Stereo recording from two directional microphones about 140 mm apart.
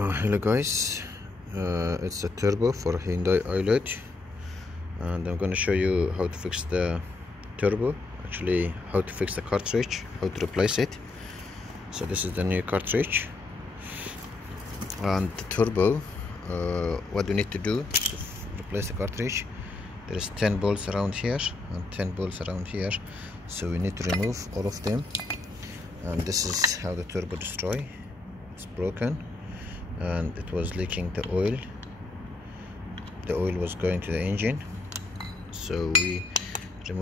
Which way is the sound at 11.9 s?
10° right (ahead or behind).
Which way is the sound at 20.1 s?
5° right (ahead or behind).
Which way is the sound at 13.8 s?
10° right (ahead or behind).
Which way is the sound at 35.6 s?
Centre (ahead or behind).